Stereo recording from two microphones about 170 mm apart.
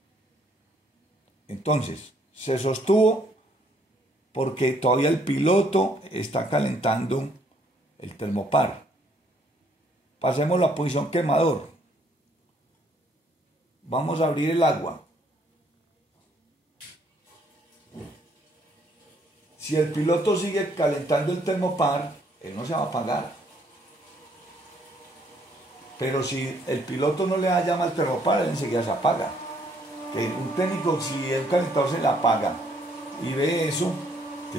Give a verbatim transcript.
Entonces, se sostuvo porque todavía el piloto está calentando el termopar. Pasemos a la posición quemador. Vamos a abrir el agua. Si el piloto sigue calentando el termopar, él no se va a apagar. Pero si el piloto no le da llama al termopar, él enseguida se apaga. Que un técnico, si el calentador se le apaga y ve eso,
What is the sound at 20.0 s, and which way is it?
Speech, 20° left (ahead or behind).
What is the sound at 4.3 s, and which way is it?
Speech, 35° left (ahead or behind).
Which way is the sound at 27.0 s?
20° left (ahead or behind).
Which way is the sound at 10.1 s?
35° left (ahead or behind).